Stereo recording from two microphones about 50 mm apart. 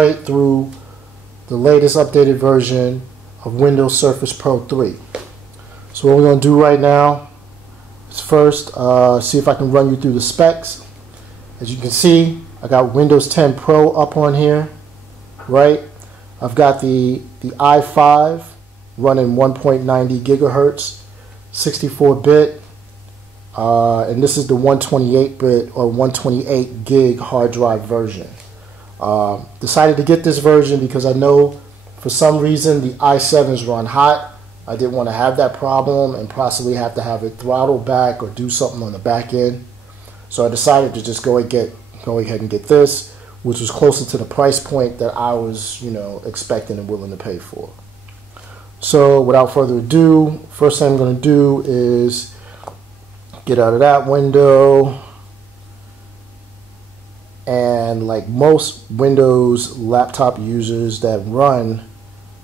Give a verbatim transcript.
right through the latest updated version of Windows Surface Pro three. So what we're going to do right now is first uh, see if I can run you through the specs. As you can see, I got Windows ten Pro up on here, right? I've got the, the i five running one point nine zero gigahertz, sixty-four bit, uh, and this is the one twenty-eight bit or one twenty-eight gig hard drive version. Uh, decided to get this version because I know for some reason the i sevens run hot. I didn't want to have that problem and possibly have to have it throttled back or do something on the back end. So I decided to just go and get go ahead and get this, which was closer to the price point that I was, you know, expecting and willing to pay for. So without further ado, first thing I'm going to do is get out of that window. And like most Windows laptop users that run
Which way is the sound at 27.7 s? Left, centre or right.
Right.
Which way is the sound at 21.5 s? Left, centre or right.
Right.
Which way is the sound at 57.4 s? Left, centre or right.
Right.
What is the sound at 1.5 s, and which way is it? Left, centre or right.
Speech, right.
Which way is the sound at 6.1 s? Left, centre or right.
Right.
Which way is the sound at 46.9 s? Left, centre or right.
Right.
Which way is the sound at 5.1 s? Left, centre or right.
Centre.